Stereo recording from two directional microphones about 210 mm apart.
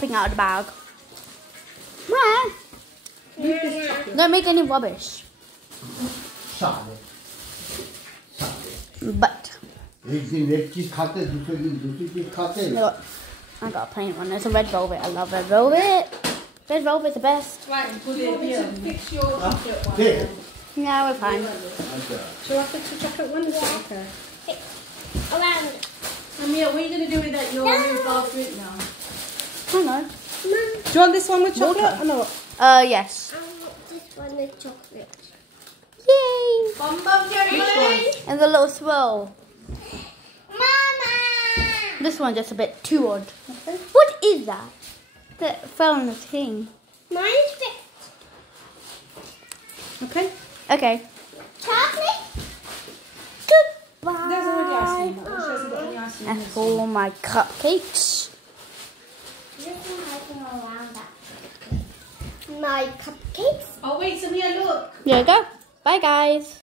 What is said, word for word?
Picking out the bag. Ma? Don't make any rubbish. Sorry. But. No, I got a plain one. It's a red velvet. I love red velvet. Red velvet's the best. Right, put it here. Fix your chocolate one. Here. No, we're fine. Shall I fix the chocolate one? Yeah. Okay. Around. Amir, what are you going to do with that? Your new bathroom now? Hang on. Do you want this one with chocolate or not? Uh, yes. I want this one with chocolate. Yay! Bum bum jelly! And the little swirl. Mama! This one's just a bit too odd. Okay. What is that? That fell on the thing. Mine is fixed. Okay. Okay. Chocolate? Goodbye. There's already ice cream. And for my cupcakes. My cupcakes. Oh wait, Samia, look. There you go. Bye guys.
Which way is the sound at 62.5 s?
15° right (ahead or behind).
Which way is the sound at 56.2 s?
10° right (ahead or behind).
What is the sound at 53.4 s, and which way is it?
Child singing, 15° right (ahead or behind).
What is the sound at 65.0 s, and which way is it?
A woman's voice, 30° right (ahead or behind).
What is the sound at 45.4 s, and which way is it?
Speech, 10° left (ahead or behind).